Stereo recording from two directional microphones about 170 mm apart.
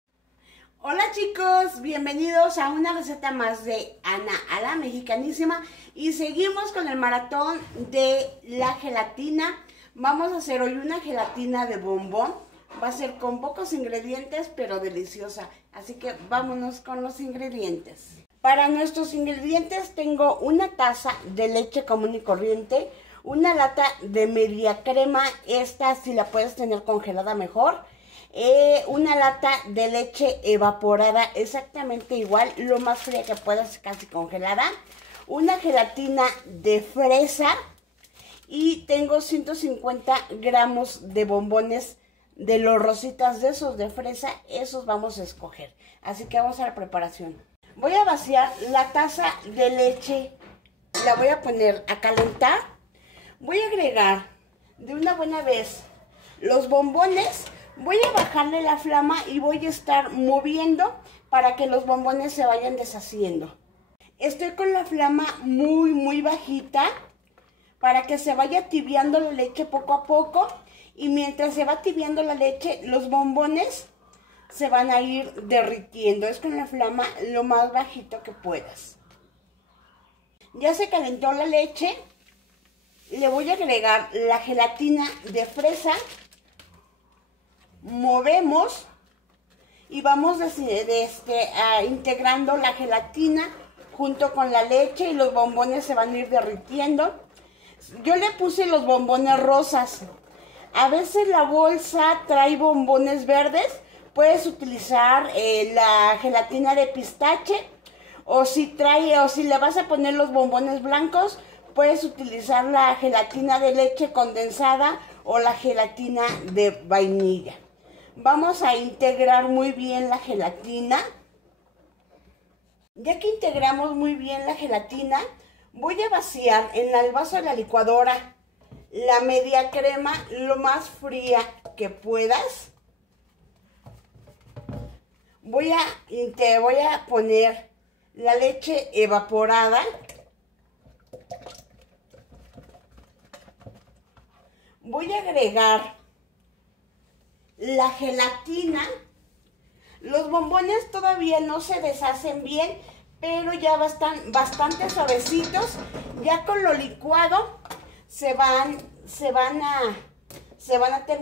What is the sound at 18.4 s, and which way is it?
A woman's voice, 50° left (ahead or behind).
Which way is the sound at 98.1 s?
35° left (ahead or behind).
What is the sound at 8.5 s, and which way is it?
A woman's voice, 10° right (ahead or behind).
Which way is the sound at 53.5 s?
50° left (ahead or behind).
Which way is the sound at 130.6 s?
40° left (ahead or behind).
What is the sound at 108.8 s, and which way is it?
A woman's voice, 40° left (ahead or behind).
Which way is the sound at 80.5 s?
40° left (ahead or behind).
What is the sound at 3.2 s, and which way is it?
A woman's voice, 5° right (ahead or behind).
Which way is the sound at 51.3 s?
70° left (ahead or behind).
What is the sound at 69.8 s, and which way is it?
A woman's voice, 45° left (ahead or behind).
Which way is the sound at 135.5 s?
45° left (ahead or behind).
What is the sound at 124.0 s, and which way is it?
Speech, 45° left (ahead or behind).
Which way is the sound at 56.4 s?
55° left (ahead or behind).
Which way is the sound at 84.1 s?
50° left (ahead or behind).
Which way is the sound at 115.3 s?
40° left (ahead or behind).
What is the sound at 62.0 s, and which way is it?
A woman's voice, 45° left (ahead or behind).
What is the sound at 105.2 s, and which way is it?
A woman's voice, 40° left (ahead or behind).